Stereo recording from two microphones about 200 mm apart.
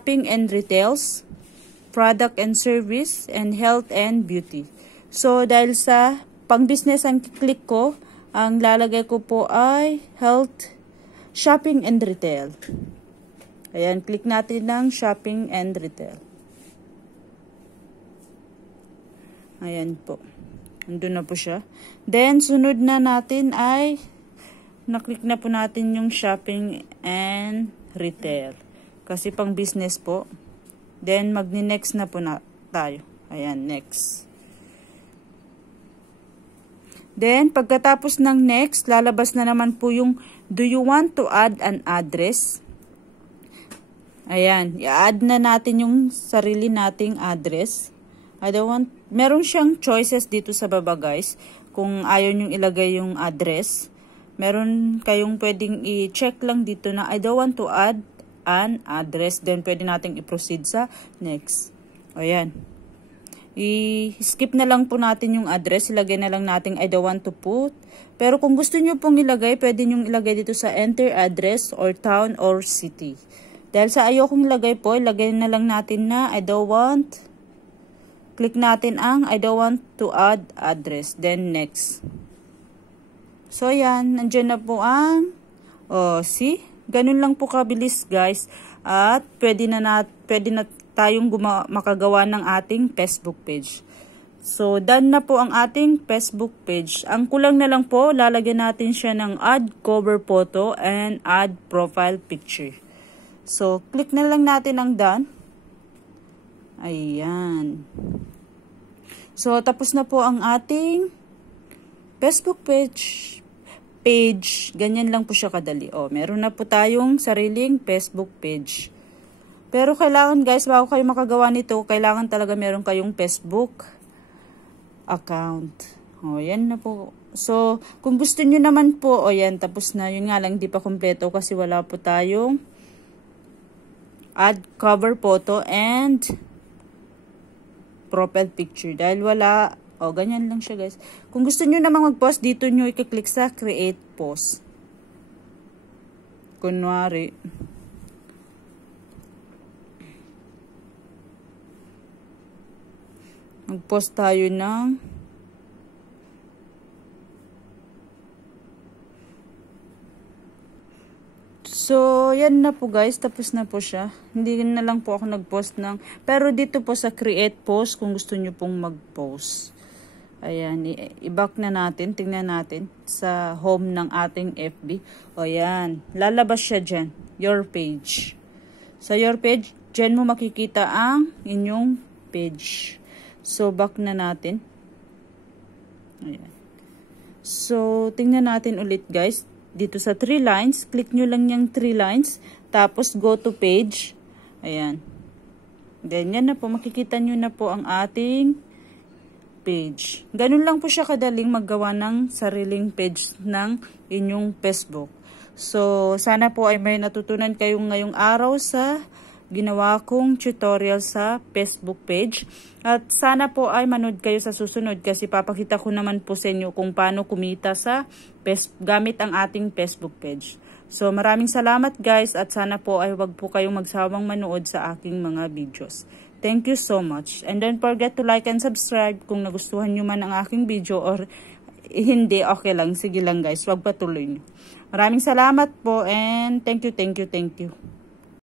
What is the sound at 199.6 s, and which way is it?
Speech, 15° right (ahead or behind).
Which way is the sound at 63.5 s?
25° right (ahead or behind).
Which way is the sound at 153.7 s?
20° right (ahead or behind).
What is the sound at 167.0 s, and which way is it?
A woman's voice, 25° right (ahead or behind).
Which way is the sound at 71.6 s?
20° right (ahead or behind).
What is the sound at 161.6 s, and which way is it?
A woman's voice, 20° right (ahead or behind).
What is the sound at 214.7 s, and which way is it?
A woman's voice, 10° right (ahead or behind).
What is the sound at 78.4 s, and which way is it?
A woman's voice, 20° right (ahead or behind).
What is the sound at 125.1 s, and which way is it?
A woman's voice, 25° right (ahead or behind).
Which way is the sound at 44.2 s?
20° right (ahead or behind).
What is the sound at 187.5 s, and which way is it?
Speech, 20° right (ahead or behind).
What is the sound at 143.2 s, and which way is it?
Speech, 25° right (ahead or behind).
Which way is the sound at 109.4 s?
20° right (ahead or behind).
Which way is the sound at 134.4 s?
20° right (ahead or behind).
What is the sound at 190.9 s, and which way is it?
Speech, 15° right (ahead or behind).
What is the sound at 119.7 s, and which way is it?
A woman's voice, 20° right (ahead or behind).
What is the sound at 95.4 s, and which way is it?
Speech, 15° right (ahead or behind).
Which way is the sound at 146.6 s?
25° right (ahead or behind).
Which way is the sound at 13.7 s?
15° right (ahead or behind).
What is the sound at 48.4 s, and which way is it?
Speech, 30° right (ahead or behind).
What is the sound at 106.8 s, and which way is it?
Speech, 20° right (ahead or behind).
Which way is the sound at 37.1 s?
15° right (ahead or behind).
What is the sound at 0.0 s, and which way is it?
A woman's voice, 20° right (ahead or behind).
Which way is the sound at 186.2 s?
20° right (ahead or behind).